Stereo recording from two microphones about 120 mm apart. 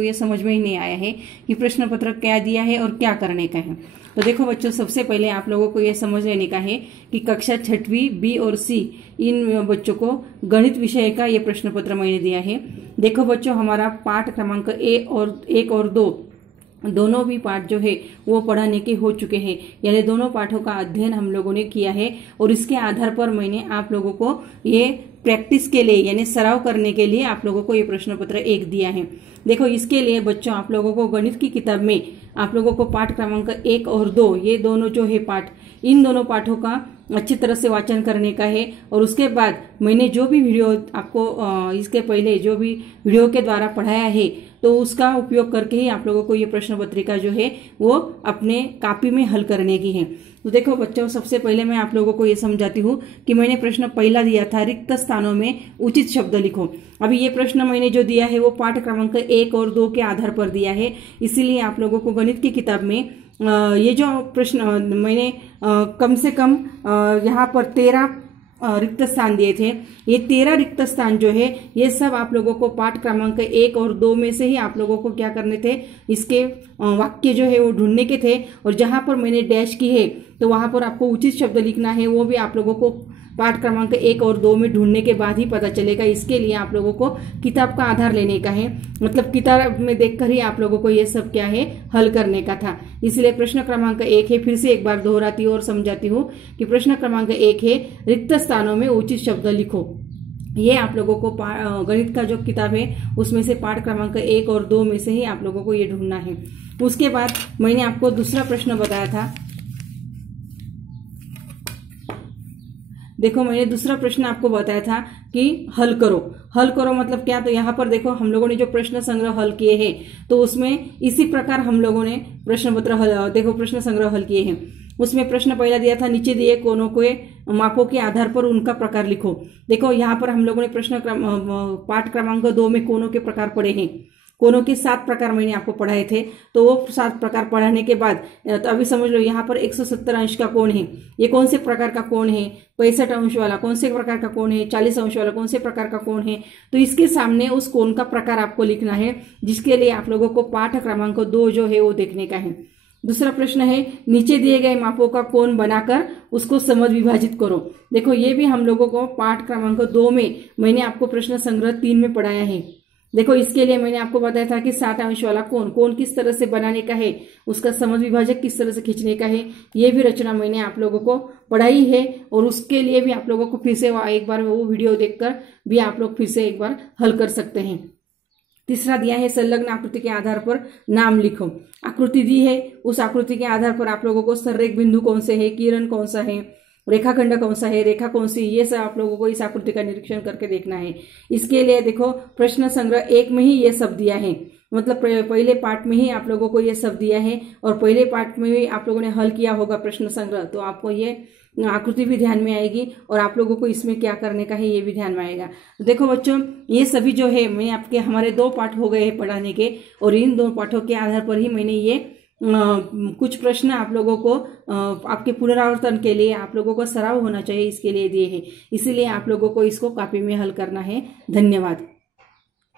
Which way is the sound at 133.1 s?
25° right (ahead or behind).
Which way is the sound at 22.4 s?
15° right (ahead or behind).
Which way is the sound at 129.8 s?
15° right (ahead or behind).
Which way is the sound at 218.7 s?
15° right (ahead or behind).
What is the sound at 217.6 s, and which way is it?
Speech, 40° left (ahead or behind).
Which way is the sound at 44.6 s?
10° right (ahead or behind).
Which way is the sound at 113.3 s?
15° right (ahead or behind).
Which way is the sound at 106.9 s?
20° right (ahead or behind).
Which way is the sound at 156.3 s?
10° right (ahead or behind).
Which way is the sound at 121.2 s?
15° right (ahead or behind).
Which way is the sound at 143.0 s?
10° right (ahead or behind).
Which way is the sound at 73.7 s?
10° right (ahead or behind).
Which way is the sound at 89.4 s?
15° right (ahead or behind).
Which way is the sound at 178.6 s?
15° right (ahead or behind).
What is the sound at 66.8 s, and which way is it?
A woman's voice, 15° right (ahead or behind).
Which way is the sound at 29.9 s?
15° right (ahead or behind).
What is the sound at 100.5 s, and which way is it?
Speech, 15° right (ahead or behind).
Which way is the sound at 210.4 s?
10° right (ahead or behind).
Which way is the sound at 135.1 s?
15° right (ahead or behind).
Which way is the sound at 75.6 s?
15° right (ahead or behind).